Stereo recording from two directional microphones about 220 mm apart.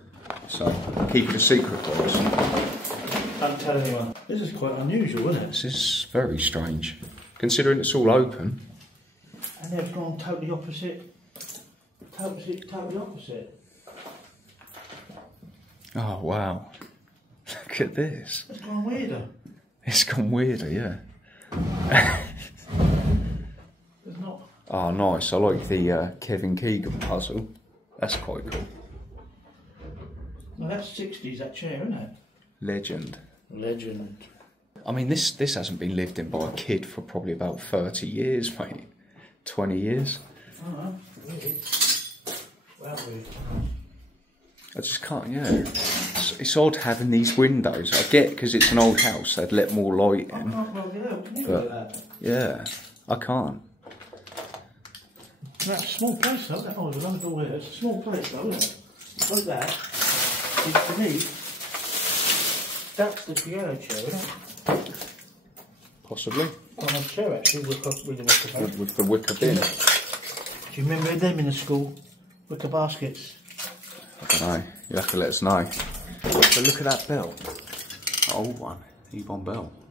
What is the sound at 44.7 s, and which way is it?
Speech, 10° left (ahead or behind).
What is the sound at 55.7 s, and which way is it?
Speech, 45° right (ahead or behind).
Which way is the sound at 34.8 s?
Centre (ahead or behind).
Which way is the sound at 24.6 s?
10° left (ahead or behind).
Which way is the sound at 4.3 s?
55° left (ahead or behind).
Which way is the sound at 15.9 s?
Centre (ahead or behind).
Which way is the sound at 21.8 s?
5° left (ahead or behind).